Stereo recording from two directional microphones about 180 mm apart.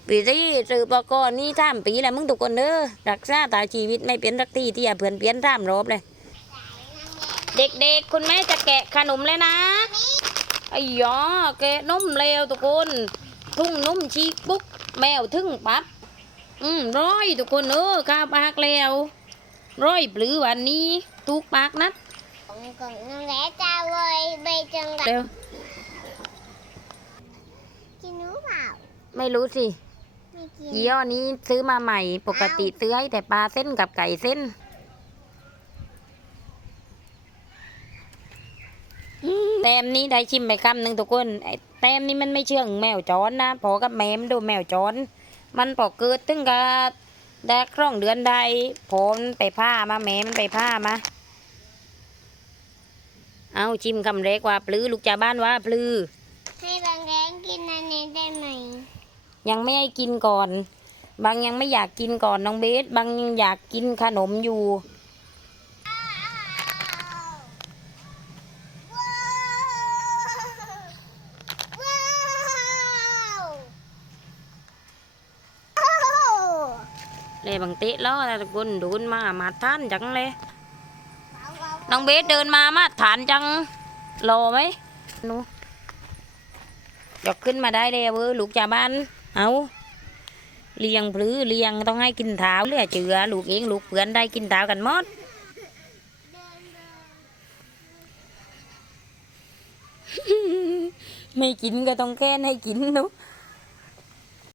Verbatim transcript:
พี่ที่ซื้อปกรณ์นี่สามปีแล้วมึงทุกคนเด้อรักษาตาชีวิตไม่เปลี่ยนรักที่ที่อย่าเพื่อนเปลี่ยนสามรอบเลยเด็กๆคุณแม่จะแกะขนมเลยนะไอ้ยอแกะนมเร็วทุกคนทุ่งนุ่มชีกปุ๊กแมวทึ่งปั๊บอืมร้อยทุกคนเออข้าวปากแล้วร้อยปลื้อวันนี้ทุกปากนัดcòn lẽ ta ơi bây chân là chịรู้เปล่าไม่รู้สิยี่ห้อนี้ซื้อมาใหม่ปกติซื้อให้แต่ปลาเส้นกับไก่เส้นแต้มนี้ได้ชิมไปคำหนึ่งทุกคนแต้มนี้มันไม่เชื่องแมวจรนะพอกับแม่มันดูแมวจรมันพอเกิดถึงกับได้คร่องเดือนได้ผมไปผ้ามาแม่มันไปผ้ามาเอาชิมคำแรกว่าปลื้อลูกจ้าบ้านว่าปลื้อให้บางแรงกินอันนี้ได้ไหมยังไม่ให้กินก่อนบางยังไม่อยากกินก่อนน้องเบสบางยังอยากกินขนมอยู่เลยบางเตะล้อตะกุนดูนมามาทานจังเลยน้องเบสเดินมามาฐานจังรอไหมหนูยกขึ้นมาได้เลยเว้ยลูกจ่าบ้านเอาเลี้ยงพลื้อเลี้ยงต้องให้กินเท้าเลือเจือลูกเองลูกเพื่อนได้กินเท้ากันหมดไม่กินก็ต้องแก้ให้กินหนู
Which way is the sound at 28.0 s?
65° right (ahead or behind).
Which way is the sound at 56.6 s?
55° right (ahead or behind).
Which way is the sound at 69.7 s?
15° left (ahead or behind).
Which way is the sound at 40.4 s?
25° left (ahead or behind).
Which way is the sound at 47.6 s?
15° left (ahead or behind).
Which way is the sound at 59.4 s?
15° left (ahead or behind).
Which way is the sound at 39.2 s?
30° left (ahead or behind).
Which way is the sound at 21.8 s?
50° left (ahead or behind).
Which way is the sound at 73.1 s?
20° left (ahead or behind).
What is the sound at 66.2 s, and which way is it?
Baby cry, 10° left (ahead or behind).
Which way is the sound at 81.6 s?
Centre (ahead or behind).